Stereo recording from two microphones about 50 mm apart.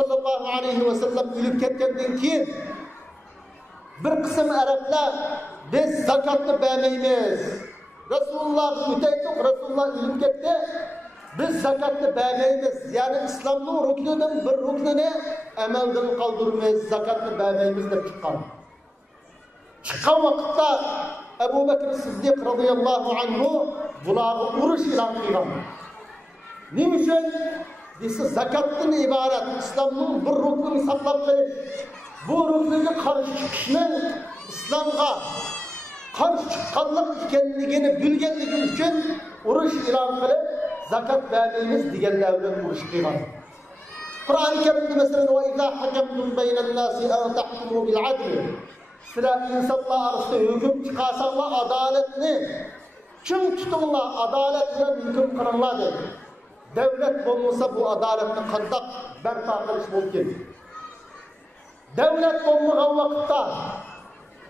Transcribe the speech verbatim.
sallallohu alayhi va sallam o'lib ketgandan keyin bir qism arablar biz zakotni bermaymiz. Rasululloh o'taydiq, Rasululloh o'lib ketdi. Biz zakotni bermaymiz. Ya'ni islomning ruknidan bir ruknini amaldan qoldirmaymiz, zakotni bermaymiz deb chiqqan. Chiqqan vaqtda Abu Bakr Siddiq radhiyallohu anhu bularga urush e'lon qilgan. Nima uchun? Desa zakotdan iborat islomning bir ruknini saqlab qolish. Bu rukniga qarshi chiqishning islomga qarshi chiqqanlik ekanligini bilganligi uchun urush e'lon qilib, zakat vermemiz diğerler bilan urush qilgan. Qur'oni Karimda masalan va iza hakamtum baynan nasi an tahkumu bil adl. Sizlar insonlar orasida hukm chiqarsanlar adolatni kim tutinglar, adolat bilan hukm qilinglar dedi. Davlat bo'lmasa bu adolatni qanday barpo qilish mumkin? Davlat bo'lmagan vaqtda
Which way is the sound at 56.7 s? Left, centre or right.
Right.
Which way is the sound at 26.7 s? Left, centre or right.
Right.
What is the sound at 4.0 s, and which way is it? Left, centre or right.
A man's voice, centre.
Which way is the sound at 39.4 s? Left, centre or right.
Right.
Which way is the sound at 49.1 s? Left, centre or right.
Right.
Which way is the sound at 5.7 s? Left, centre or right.
Centre.